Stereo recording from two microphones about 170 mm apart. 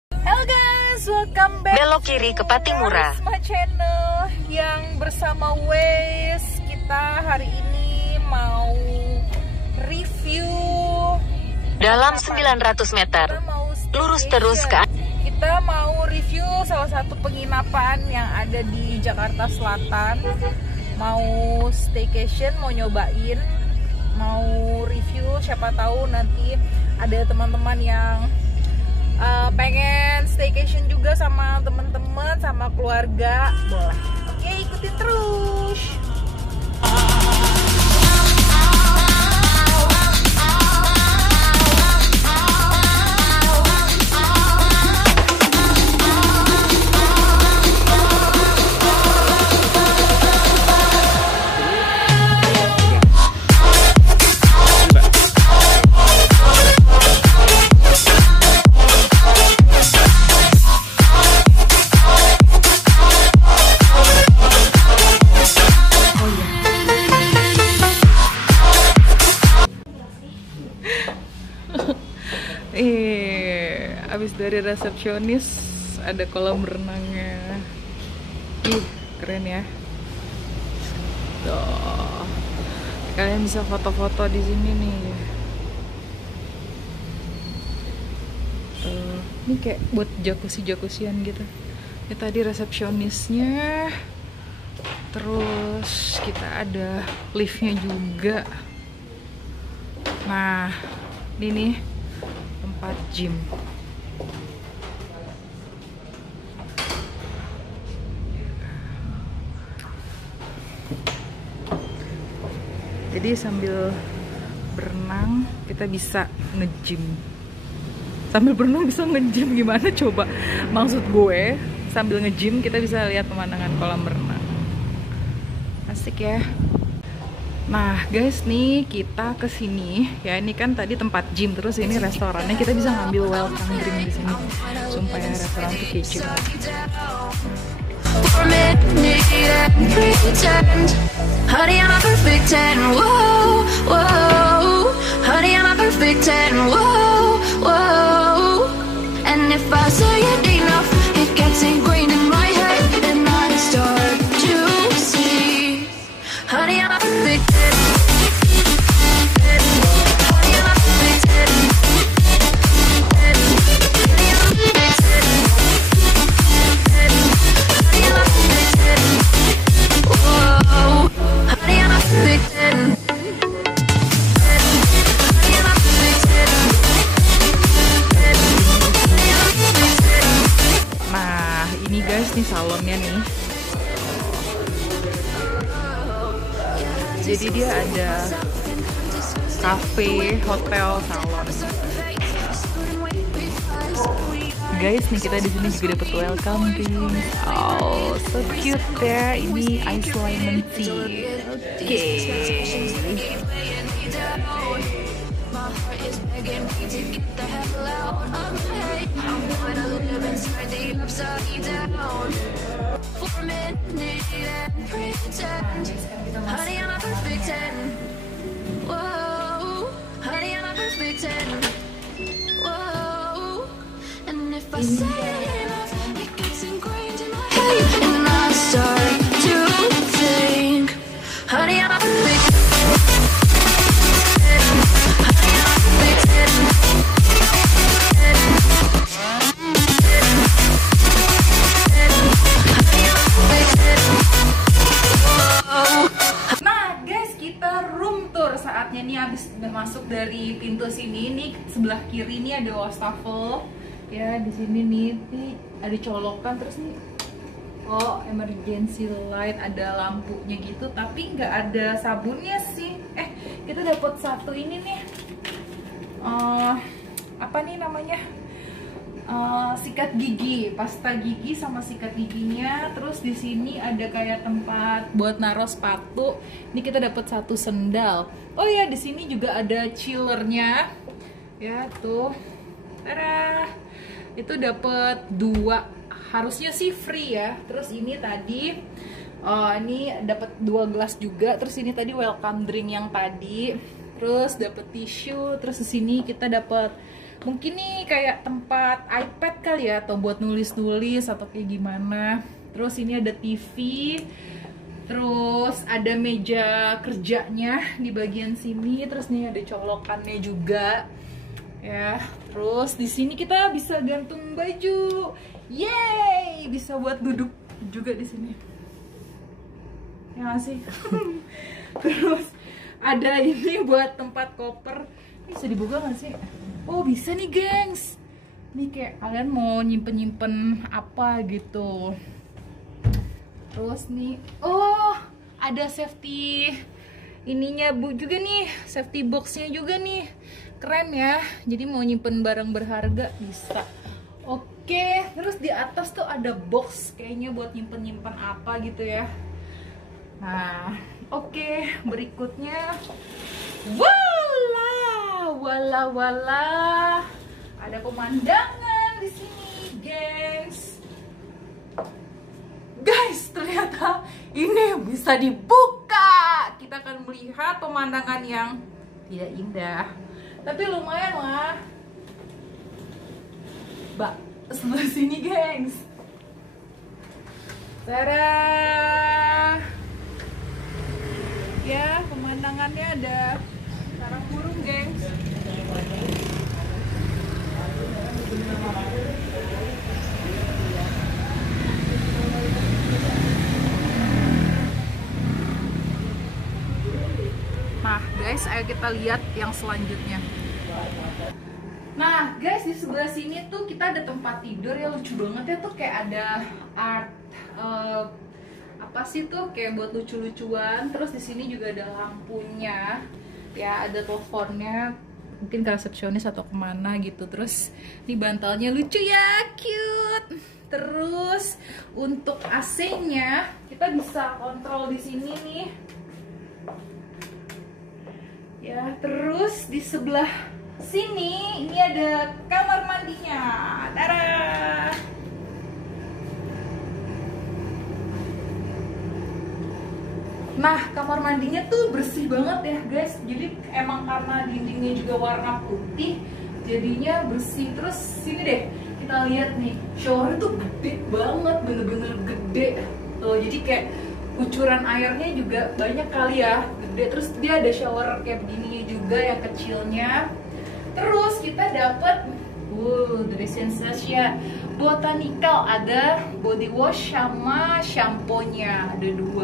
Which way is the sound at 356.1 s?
10° right (ahead or behind).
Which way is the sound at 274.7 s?
50° right (ahead or behind).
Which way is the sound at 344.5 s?
40° right (ahead or behind).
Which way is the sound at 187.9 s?
Centre (ahead or behind).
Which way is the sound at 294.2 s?
55° right (ahead or behind).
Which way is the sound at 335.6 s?
25° right (ahead or behind).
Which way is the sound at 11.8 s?
5° left (ahead or behind).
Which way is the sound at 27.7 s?
15° right (ahead or behind).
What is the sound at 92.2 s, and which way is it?
Speech, centre (ahead or behind).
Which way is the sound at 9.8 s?
10° right (ahead or behind).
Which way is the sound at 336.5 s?
50° right (ahead or behind).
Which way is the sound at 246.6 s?
15° right (ahead or behind).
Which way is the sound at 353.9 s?
40° right (ahead or behind).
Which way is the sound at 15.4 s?
10° right (ahead or behind).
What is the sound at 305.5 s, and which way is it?
Speech, 50° right (ahead or behind).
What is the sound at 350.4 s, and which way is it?
A woman's voice, 20° right (ahead or behind).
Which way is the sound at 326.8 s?
25° right (ahead or behind).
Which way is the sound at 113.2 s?
15° right (ahead or behind).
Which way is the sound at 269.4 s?
25° right (ahead or behind).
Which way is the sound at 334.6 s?
15° right (ahead or behind).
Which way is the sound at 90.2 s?
5° right (ahead or behind).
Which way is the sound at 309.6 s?
50° right (ahead or behind).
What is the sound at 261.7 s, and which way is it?
A woman's voice, 60° right (ahead or behind).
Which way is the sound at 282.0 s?
65° right (ahead or behind).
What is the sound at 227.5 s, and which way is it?
Music, centre (ahead or behind).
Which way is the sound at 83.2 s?
Centre (ahead or behind).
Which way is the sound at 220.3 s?
Centre (ahead or behind).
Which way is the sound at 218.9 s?
Centre (ahead or behind).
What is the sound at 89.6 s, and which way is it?
Speech, 15° right (ahead or behind).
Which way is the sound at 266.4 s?
45° right (ahead or behind).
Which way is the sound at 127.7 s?
5° right (ahead or behind).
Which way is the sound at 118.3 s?
10° right (ahead or behind).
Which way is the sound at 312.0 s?
50° right (ahead or behind).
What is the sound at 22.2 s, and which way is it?
Speech, 10° right (ahead or behind).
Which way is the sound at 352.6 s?
20° right (ahead or behind).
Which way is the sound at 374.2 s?
10° right (ahead or behind).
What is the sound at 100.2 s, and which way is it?
Speech, centre (ahead or behind).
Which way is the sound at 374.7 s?
Centre (ahead or behind).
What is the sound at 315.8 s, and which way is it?
A woman's voice, 25° right (ahead or behind).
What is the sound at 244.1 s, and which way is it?
Music, centre (ahead or behind).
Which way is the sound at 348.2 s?
40° right (ahead or behind).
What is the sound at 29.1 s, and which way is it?
Music, 10° right (ahead or behind).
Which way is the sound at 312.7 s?
35° right (ahead or behind).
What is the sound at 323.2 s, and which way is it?
Speech, 40° right (ahead or behind).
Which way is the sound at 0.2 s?
10° right (ahead or behind).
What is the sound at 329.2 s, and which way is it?
A woman's voice, 35° right (ahead or behind).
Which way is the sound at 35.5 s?
Centre (ahead or behind).